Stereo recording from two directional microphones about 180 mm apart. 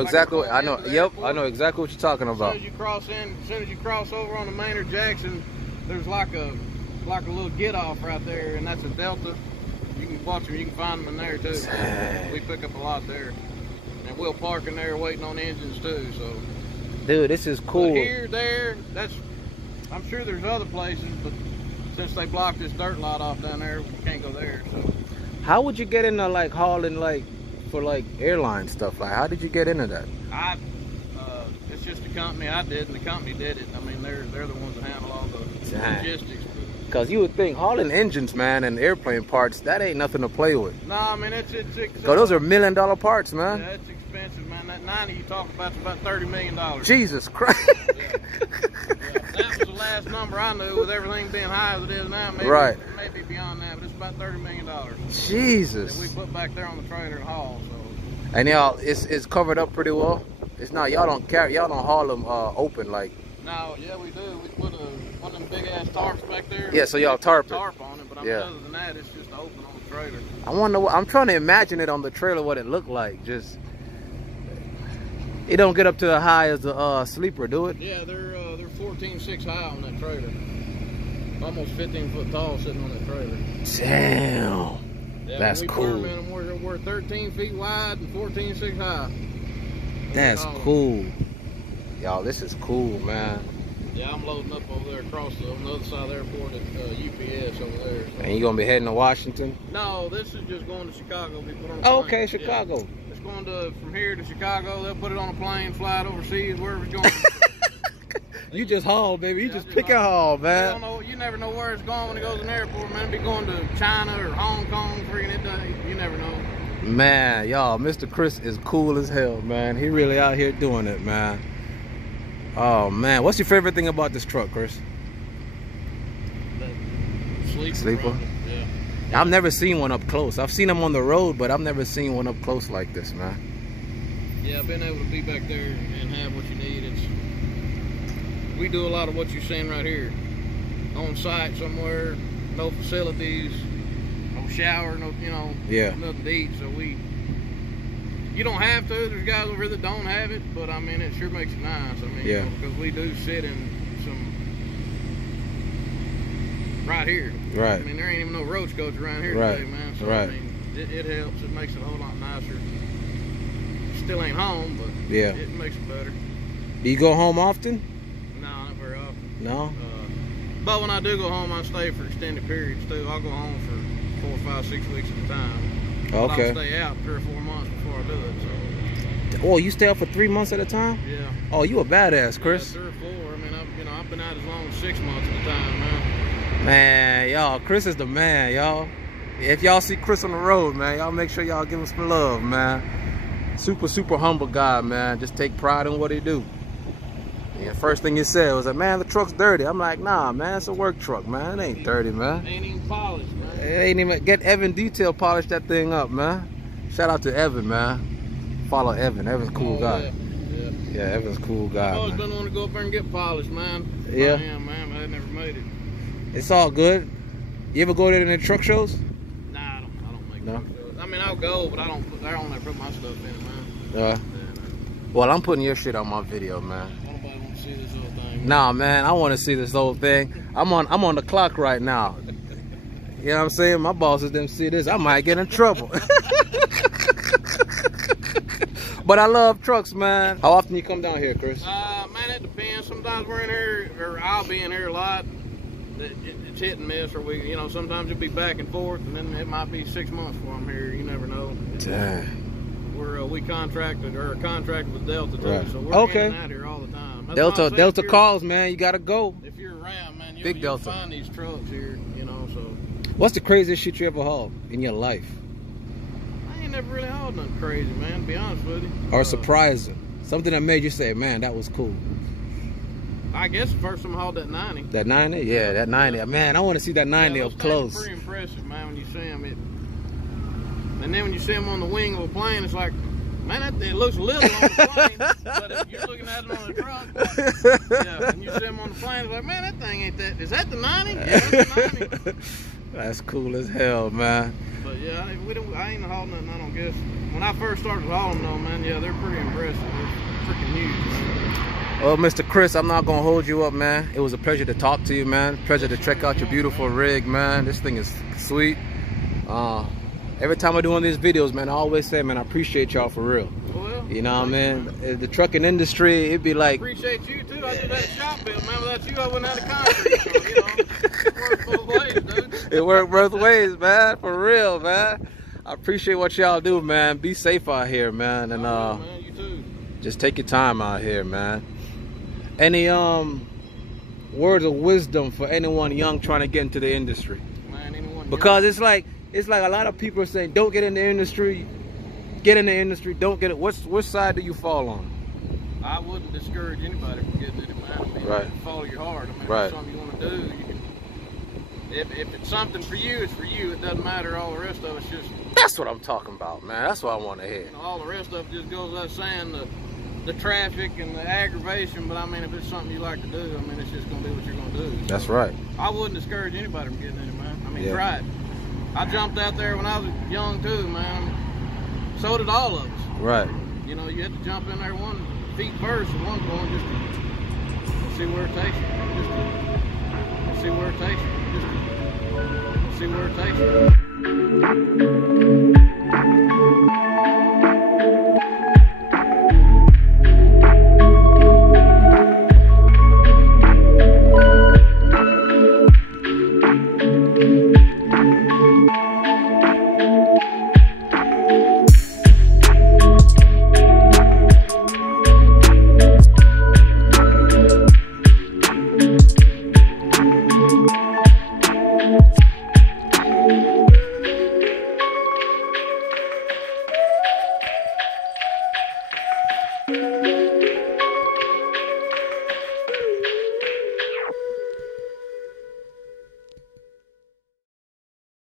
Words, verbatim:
Exactly. What, I know. Yep. I know exactly what you're talking about. As soon as you cross in, as soon as you cross over on the Maynard Jackson, there's like a like a little get off right there, and that's a Delta. You can watch them. You can find them in there too. We pick up a lot there, and we'll park in there waiting on engines too. So, dude, this is cool. But here, there, that's. I'm sure there's other places, but since they blocked this dirt lot off down there, we can't go there. So, how would you get into like hauling like for like airline stuff? Like, how did you get into that? I. Uh, it's just a company I did, and the company did it. I mean, they're they're the ones that handle all the Dang. logistics. Because you would think hauling engines, man, and airplane parts, that ain't nothing to play with. No, I mean, it's... it's Because those are million dollar parts, man. Yeah, it's expensive, man. That ninety you talk about is about thirty million dollars. Jesus Christ. Yeah. Yeah. That was the last number I knew, with everything being high as it is now. Maybe, right. Maybe beyond that, but it's about thirty million dollars. Jesus. That we put back there on the trailer and haul, so... And y'all, it's, it's covered up pretty well? It's not, y'all don't carry, y'all don't haul them uh, open, like... No, yeah, we do. We put a, one of them big ass tarps back there. Yeah, so y'all tarp it. Tarp on it, but I mean, yeah. Other than that, it's just open on the trailer. I wonder. What, I'm trying to imagine it on the trailer, what it looked like. Just, it don't get up to as high as the uh, sleeper, do it? Yeah, they're uh, they're fourteen six high on that trailer. Almost fifteen foot tall sitting on that trailer. Damn, yeah, that's we cool. Put them in, we're, we're thirteen feet wide and fourteen six high. That's cool. Y'all, this is cool, man. Yeah, I'm loading up over there across the, on the other side of the airport at uh, U P S over there. So. And you gonna be heading to Washington? No, this is just going to Chicago. Be put on a oh, okay, Chicago. Yeah. It's going to from here to Chicago. They'll put it on a plane, fly it overseas, wherever it's going. You just haul, baby. You yeah, just, just pick haul. a haul, man. You don't know. You never know where it's going when it goes in the airport, man. It'll be going to China or Hong Kong, freaking it down. You never know. Man, y'all, Mister Chris is cool as hell, man. He really out here doing it, man. Oh man, what's your favorite thing about this truck, Chris? The sleeper. Sleeper? Yeah. I've never seen one up close. I've seen them on the road, but I've never seen one up close like this, man. Yeah, being able to be back there and have what you need. It's we do a lot of what you're seeing right here. On site somewhere, no facilities, no shower, no you know, yeah. nothing to eat. So we. You don't have to. There's guys over here that don't have it, but I mean, it sure makes it nice. I mean, yeah. you know, because we do sit in some right here. Right. I mean, there ain't even no roach coach around here right. today, man. So right. I mean, it, it helps. It makes it a whole lot nicer. Still ain't home, but yeah, it makes it better. Do you go home often? No, not very often. No. Uh, but when I do go home, I stay for extended periods too. I'll go home for four, five, six weeks at a time. Okay. I'll stay out three or four months before I do it. So. Oh, you stay out for three months at a time? Yeah. Oh, you a badass, Chris. Yeah, three or four. I mean, I've, you know, I've been out as long as six months at a time, man. Man, y'all, Chris is the man, y'all. If y'all see Chris on the road, man, y'all make sure y'all give him some love, man. Super, super humble guy, man. Just take pride in what he do. And the first thing he said was like, man, the truck's dirty. I'm like, nah, man, it's a work truck, man. It ain't dirty, man. It ain't even polished, man. It ain't even, get Evan Detail polish that thing up, man. Shout out to Evan, man. Follow Evan. Evan's a cool oh, guy. Yeah. Yeah. yeah, Evan's a cool guy. I've always man. been wanting to go up there and get polished, man. Yeah. I am, man. I never made it. It's all good. You ever go there in the truck shows? Nah, I don't, I don't make no? truck shows. I mean, I'll go, but I don't put, I don't ever put my stuff in it, man. Uh, yeah, well, I'm putting your shit on my video, man. Nobody want to see this whole thing. Nah, man, I want to see this whole thing. I'm on, I'm on the clock right now. You know what I'm saying? My bosses didn't see this. I might get in trouble. But I love trucks, man. How often you come down here, Chris? Uh, man, it depends. Sometimes we're in here, or I'll be in here a lot. It's hit and miss, or we, you know, sometimes you'll be back and forth, and then it might be six months before I'm here. You never know. Dang. We're uh, we contracted or contracted with Delta too, right. So we're okay. in and out here all the time. That's Delta, Delta calls, man. You gotta go. If you're around, man, you'll, Big you'll Delta. find these trucks here. You know, so. What's the craziest shit you ever hauled in your life? I ain't never really hauled nothing crazy, man. To be honest with you. Or uh, surprising, something that made you say, "Man, that was cool." I guess the first time I hauled that ninety. That ninety? Yeah, that ninety. Man, I want to see that ninety yeah, up close. Pretty impressive, man, when you see them. It, and then when you see them on the wing of a plane, it's like, man, that, it looks little on the plane, but if you're looking at it on the truck, yeah, and you see them on the plane, it's like, man, that thing ain't that. Is that the ninety? Yeah, that's the ninety. That's cool as hell, man. But yeah, I, we don't, I ain't hauled nothing, I don't guess. When I first started hauling though, man, yeah, they're pretty impressive. They're freaking huge, man. Well, Mister Chris, I'm not gonna hold you up, man. It was a pleasure to talk to you, man. Pleasure to check out your beautiful rig, man. This thing is sweet. Uh, every time I do one of these videos, man, I always say, man, I appreciate y'all for real. Well, you know what I mean? The trucking industry, it'd be like... I appreciate you, too. I just had a shop built, man. Without you, I wouldn't have the concrete. So, you know, it worked both ways, dude. It worked both ways, man. For real, man. I appreciate what y'all do, man. Be safe out here, man. And uh, man, you too. Just take your time out here, man. Any um words of wisdom for anyone young trying to get into the industry? Man, anyone because young. it's like it's like a lot of people are saying, don't get in the industry, get in the industry, don't get it. What's what side do you fall on? I wouldn't discourage anybody from getting in it, man. I mean, right. Follow your heart. I mean, right. If it's something you want to do, you can, if if it's something for you, it's for you. It doesn't matter. All the rest of it's just. That's what I'm talking about, man. That's what I want to hear. You know, all the rest of it just goes without saying. The, the traffic and the aggravation, but I mean, if it's something you like to do, I mean, it's just going to be what you're going to do. So that's right. I wouldn't discourage anybody from getting in it, man. I mean, yeah. Try it. I jumped out there when I was young, too, man. So did all of us. Right. You know, you had to jump in there one feet first at one point just to see where it takes you. Just to see where it takes you. Just to see where it takes you.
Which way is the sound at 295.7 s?
15° left (ahead or behind).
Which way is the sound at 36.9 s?
35° left (ahead or behind).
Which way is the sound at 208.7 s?
15° left (ahead or behind).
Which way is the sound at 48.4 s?
20° left (ahead or behind).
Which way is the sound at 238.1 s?
25° left (ahead or behind).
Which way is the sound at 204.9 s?
25° left (ahead or behind).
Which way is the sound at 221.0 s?
20° left (ahead or behind).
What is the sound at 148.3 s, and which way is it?
Speech, 20° left (ahead or behind).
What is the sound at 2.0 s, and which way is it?
Speech, 15° left (ahead or behind).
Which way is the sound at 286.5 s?
20° left (ahead or behind).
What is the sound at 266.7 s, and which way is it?
Speech, 15° left (ahead or behind).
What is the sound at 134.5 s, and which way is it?
Speech, 55° left (ahead or behind).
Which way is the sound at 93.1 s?
30° left (ahead or behind).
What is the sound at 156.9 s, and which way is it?
Speech, 10° left (ahead or behind).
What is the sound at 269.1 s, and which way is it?
Speech, 55° left (ahead or behind).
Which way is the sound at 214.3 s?
20° left (ahead or behind).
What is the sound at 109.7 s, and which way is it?
Speech, 45° left (ahead or behind).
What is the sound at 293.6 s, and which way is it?
Speech, 35° left (ahead or behind).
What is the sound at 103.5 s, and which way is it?
Speech, 10° left (ahead or behind).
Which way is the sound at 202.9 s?
30° left (ahead or behind).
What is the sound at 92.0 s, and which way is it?
Speech, 5° left (ahead or behind).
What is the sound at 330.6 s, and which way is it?
Speech, 30° left (ahead or behind).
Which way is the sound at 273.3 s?
15° left (ahead or behind).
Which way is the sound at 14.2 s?
10° left (ahead or behind).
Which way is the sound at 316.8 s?
20° left (ahead or behind).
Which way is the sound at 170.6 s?
20° left (ahead or behind).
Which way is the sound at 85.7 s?
25° left (ahead or behind).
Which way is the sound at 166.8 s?
55° left (ahead or behind).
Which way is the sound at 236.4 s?
30° left (ahead or behind).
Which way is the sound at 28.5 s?
15° left (ahead or behind).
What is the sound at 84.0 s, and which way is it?
Speech, 40° left (ahead or behind).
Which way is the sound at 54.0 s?
15° left (ahead or behind).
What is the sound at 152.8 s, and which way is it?
Speech, 15° left (ahead or behind).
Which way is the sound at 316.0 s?
45° left (ahead or behind).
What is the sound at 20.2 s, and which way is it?
Speech, 15° left (ahead or behind).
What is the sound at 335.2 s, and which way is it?
Speech, 55° left (ahead or behind).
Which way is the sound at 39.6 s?
20° left (ahead or behind).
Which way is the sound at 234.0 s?
30° left (ahead or behind).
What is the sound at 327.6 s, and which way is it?
Speech, 45° left (ahead or behind).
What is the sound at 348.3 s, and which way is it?
Speech, 20° left (ahead or behind).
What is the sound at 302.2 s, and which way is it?
Speech, 20° left (ahead or behind).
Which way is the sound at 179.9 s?
40° left (ahead or behind).